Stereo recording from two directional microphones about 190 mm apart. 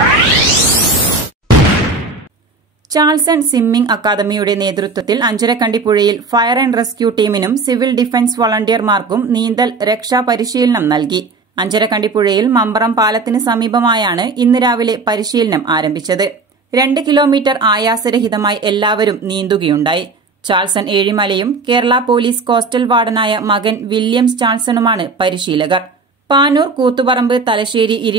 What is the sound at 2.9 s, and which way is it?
Speech, 20° right (ahead or behind).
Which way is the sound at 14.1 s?
20° right (ahead or behind).